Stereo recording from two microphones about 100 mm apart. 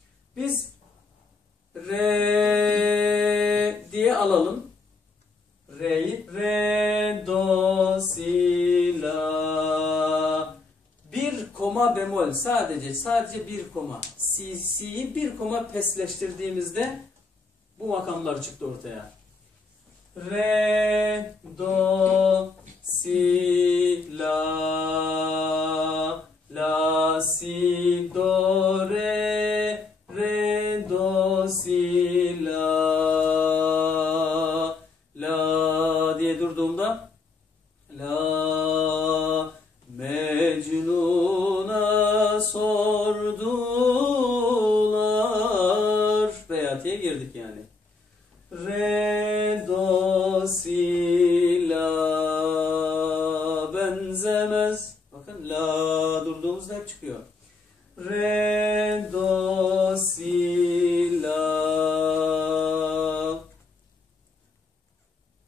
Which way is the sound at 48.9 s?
Centre (ahead or behind).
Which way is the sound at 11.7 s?
20° left (ahead or behind).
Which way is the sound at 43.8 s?
10° left (ahead or behind).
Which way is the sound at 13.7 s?
15° left (ahead or behind).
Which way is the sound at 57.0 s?
10° left (ahead or behind).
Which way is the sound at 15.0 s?
15° left (ahead or behind).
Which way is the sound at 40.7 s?
10° left (ahead or behind).